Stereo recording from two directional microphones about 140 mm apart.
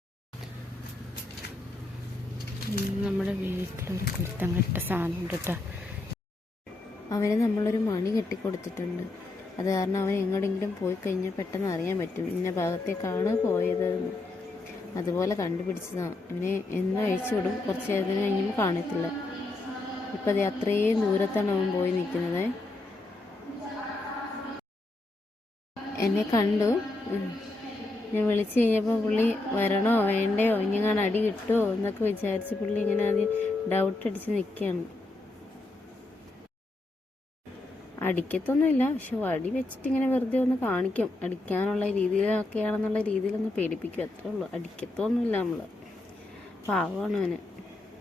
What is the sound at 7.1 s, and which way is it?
A woman's voice, 20° left (ahead or behind).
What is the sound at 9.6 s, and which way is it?
A woman's voice, 20° left (ahead or behind).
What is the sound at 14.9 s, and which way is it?
A woman's voice, 20° left (ahead or behind).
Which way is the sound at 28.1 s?
15° left (ahead or behind).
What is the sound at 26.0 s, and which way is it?
A woman's voice, 20° left (ahead or behind).